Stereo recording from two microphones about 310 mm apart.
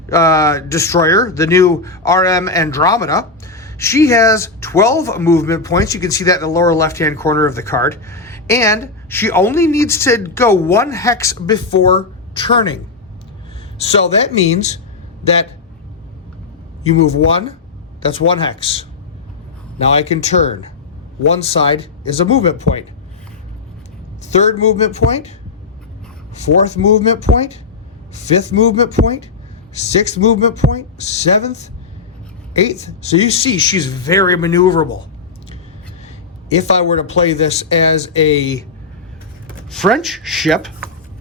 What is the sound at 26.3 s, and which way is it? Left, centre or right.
Speech, left.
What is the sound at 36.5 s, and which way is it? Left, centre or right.
Speech, left.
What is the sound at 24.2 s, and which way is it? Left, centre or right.
Speech, left.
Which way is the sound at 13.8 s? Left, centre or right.
Left.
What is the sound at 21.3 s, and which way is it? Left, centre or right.
Speech, centre.